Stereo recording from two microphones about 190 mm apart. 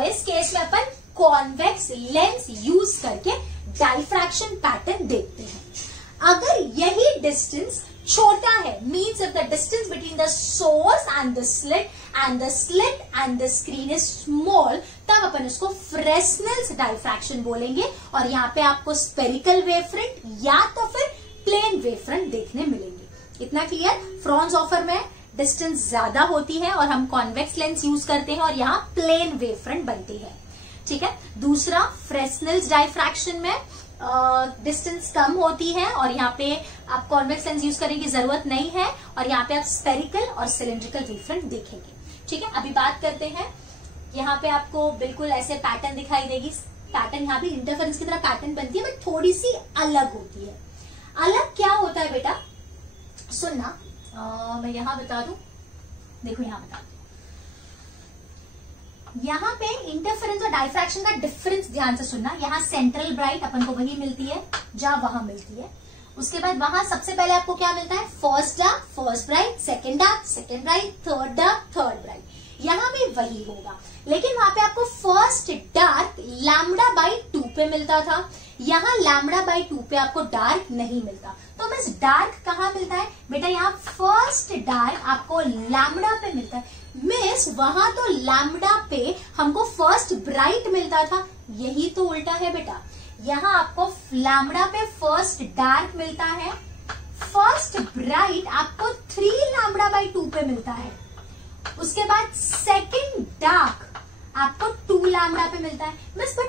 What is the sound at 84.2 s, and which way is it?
A child's voice, 5° right (ahead or behind).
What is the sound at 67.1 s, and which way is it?
A woman's voice, 20° right (ahead or behind).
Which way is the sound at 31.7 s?
5° right (ahead or behind).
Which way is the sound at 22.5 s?
15° right (ahead or behind).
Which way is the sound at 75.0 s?
20° right (ahead or behind).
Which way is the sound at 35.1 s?
Centre (ahead or behind).